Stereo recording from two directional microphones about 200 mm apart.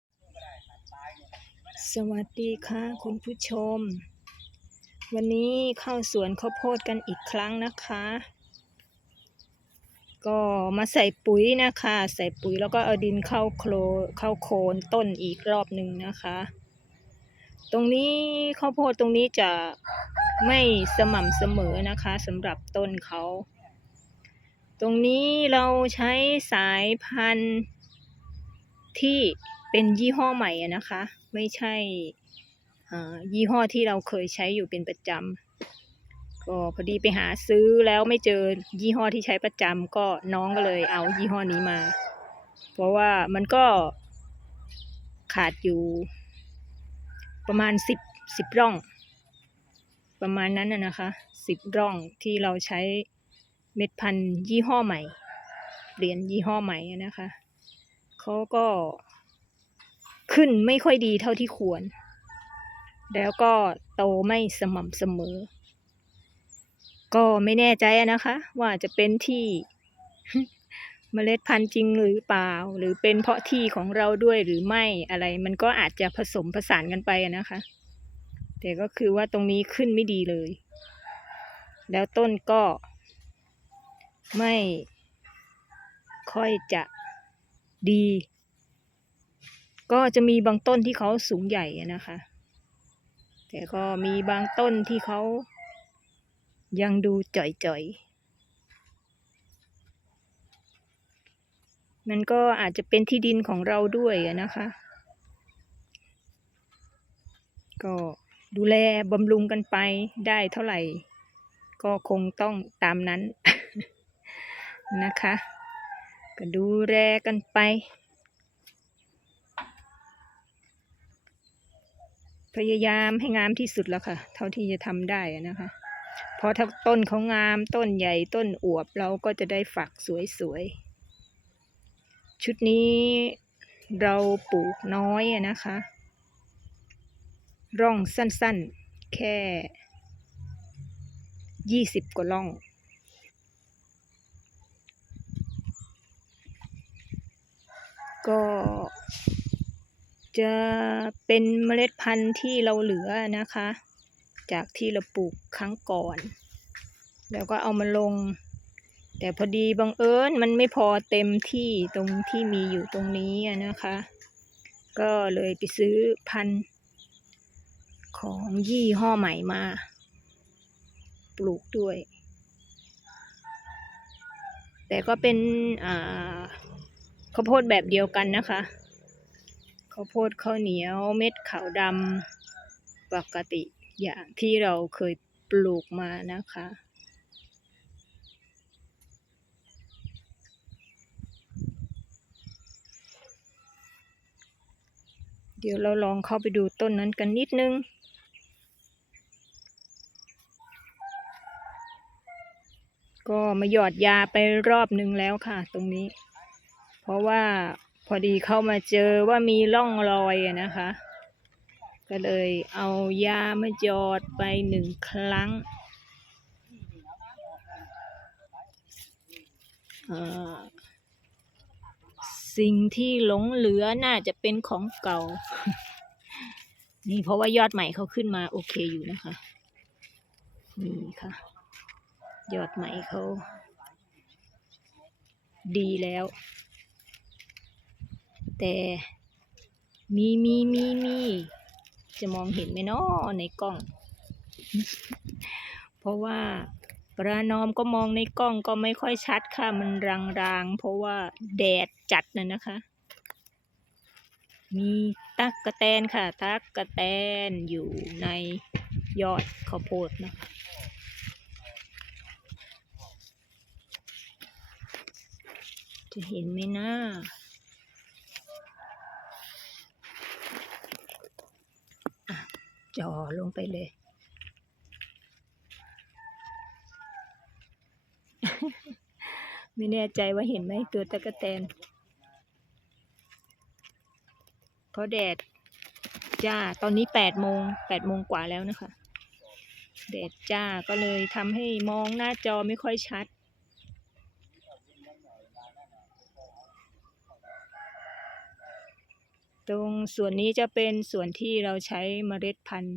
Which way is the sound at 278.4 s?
10° right (ahead or behind).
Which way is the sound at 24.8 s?
Centre (ahead or behind).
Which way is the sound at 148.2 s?
5° right (ahead or behind).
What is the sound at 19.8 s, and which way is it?
Chicken, 35° left (ahead or behind).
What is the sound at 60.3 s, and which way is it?
Speech, centre (ahead or behind).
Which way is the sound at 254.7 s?
Centre (ahead or behind).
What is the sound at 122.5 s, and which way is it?
Speech, 5° right (ahead or behind).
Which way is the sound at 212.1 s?
Centre (ahead or behind).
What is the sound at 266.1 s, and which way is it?
Speech, centre (ahead or behind).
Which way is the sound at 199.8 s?
20° left (ahead or behind).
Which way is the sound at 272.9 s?
Centre (ahead or behind).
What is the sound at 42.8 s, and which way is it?
Speech, centre (ahead or behind).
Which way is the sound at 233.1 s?
Centre (ahead or behind).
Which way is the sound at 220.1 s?
Centre (ahead or behind).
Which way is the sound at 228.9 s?
20° left (ahead or behind).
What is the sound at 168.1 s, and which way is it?
Speech, 5° right (ahead or behind).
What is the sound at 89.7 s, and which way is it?
Speech, centre (ahead or behind).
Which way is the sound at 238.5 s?
Centre (ahead or behind).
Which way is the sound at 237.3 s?
Centre (ahead or behind).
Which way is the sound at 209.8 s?
Centre (ahead or behind).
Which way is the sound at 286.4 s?
Centre (ahead or behind).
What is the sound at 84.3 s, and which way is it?
Speech, centre (ahead or behind).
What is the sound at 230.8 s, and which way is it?
Speech, 5° left (ahead or behind).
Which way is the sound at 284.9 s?
Centre (ahead or behind).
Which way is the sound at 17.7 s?
Centre (ahead or behind).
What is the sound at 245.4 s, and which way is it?
Speech, centre (ahead or behind).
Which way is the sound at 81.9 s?
Centre (ahead or behind).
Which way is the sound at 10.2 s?
Centre (ahead or behind).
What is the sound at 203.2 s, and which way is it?
Speech, centre (ahead or behind).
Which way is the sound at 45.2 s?
Centre (ahead or behind).